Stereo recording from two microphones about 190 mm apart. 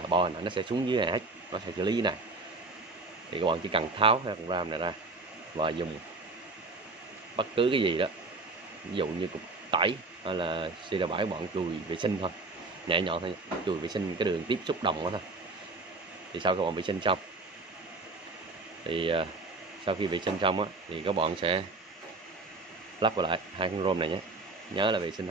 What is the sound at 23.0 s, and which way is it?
Speech, 25° right (ahead or behind).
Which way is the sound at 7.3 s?
25° right (ahead or behind).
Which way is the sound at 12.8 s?
25° right (ahead or behind).